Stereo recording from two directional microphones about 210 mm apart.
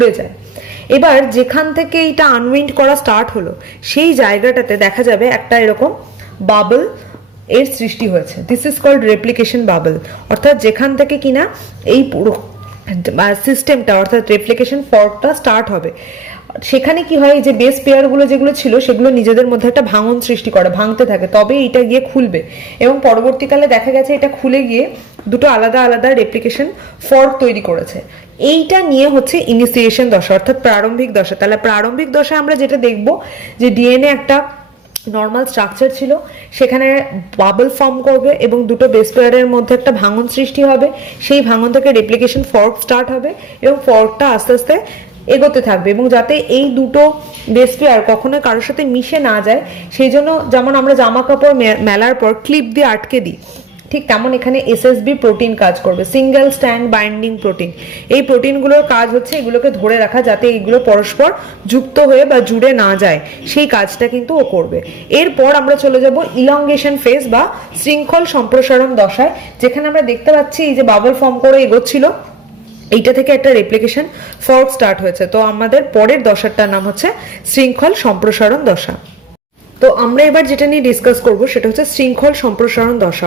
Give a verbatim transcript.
হয়ে যায়। এবার যেখান থেকে এটা আনউইন্ড করা স্টার্ট হলো সেই জায়গাটাতে দেখা যাবে একটা এরকম বাবল এর সৃষ্টি হয়েছে। This is called replication bubble, অর্থাৎ যেখান থেকে কিনা এই পুরো সিস্টেমটা অর্থাৎ রেপ্লিকেশন ফর্কটা স্টার্ট হবে, সেখানে কি হয়, যে বেস পেয়ারগুলো যেগুলো ছিল সেগুলো নিজেদের মধ্যে একটা ভাঙন সৃষ্টি করে, ভাঙতে থাকে, তবে এটা গিয়ে খুলবে এবং পরবর্তীকালে দেখা গেছে এটা খুলে গিয়ে দুটো আলাদা আলাদা রেপ্লিকেশন ফর্ক তৈরি করেছে। এইটা নিয়ে হচ্ছে ইনিশিয়েশন দশা অর্থাৎ প্রারম্ভিক দশা। তাহলে প্রারম্ভিক দশায় আমরা যেটা দেখব যে ডিএনএ একটা নর্মাল স্ট্রাকচার ছিল, সেখানে বাবল ফর্ম করবে এবং দুটো বেস পেয়ারের মধ্যে একটা ভাঙন সৃষ্টি হবে, সেই ভাঙন থেকে রেপ্লিকেশন ফর্ক স্টার্ট হবে এবং ফর্কটা আস্তে আস্তে এগোতে থাকবে এবং যাতে এই দুটো বেস পেয়ার কখনো কারোর সাথে মিশে না যায় সেই জন্য যেমন আমরা জামা কাপড় মেলার পর ক্লিপ দিয়ে আটকে দিই, ঠিক তেমন এখানে এসএসবি প্রোটিন কাজ করবে, সিঙ্গেল স্ট্যান্ড বাইন্ডিং প্রোটিন। এই প্রোটিনগুলোর কাজ হচ্ছে এগুলোকে ধরে রাখা যাতে এইগুলো পরস্পর যুক্ত হয়ে বা জুড়ে না যায়, সেই কাজটা কিন্তু ও করবে। এরপর আমরা চলে যাব ইলংগেশন ফেজ বা শৃঙ্খল সম্প্রসারণ দশায়, যেখানে আমরা দেখতে পাচ্ছি এই যে বাবল ফর্ম করে এগোচ্ছিল, এইটা থেকে একটা রেপ্লিকেশন ফর্ক স্টার্ট হয়েছে। তো আমাদের পরের দশাটার নাম হচ্ছে শৃঙ্খল সম্প্রসারণ দশা। তো আমরা এবার যেটা নিয়ে ডিসকাস করবো সেটা হচ্ছে শৃঙ্খল সম্প্রসারণ দশা।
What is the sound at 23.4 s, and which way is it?
A woman's voice, 45° right (ahead or behind).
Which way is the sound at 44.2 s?
45° right (ahead or behind).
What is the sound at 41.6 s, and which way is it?
A woman's voice, 40° right (ahead or behind).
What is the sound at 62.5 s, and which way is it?
A woman's voice, 40° right (ahead or behind).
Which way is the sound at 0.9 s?
45° right (ahead or behind).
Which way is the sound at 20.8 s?
35° right (ahead or behind).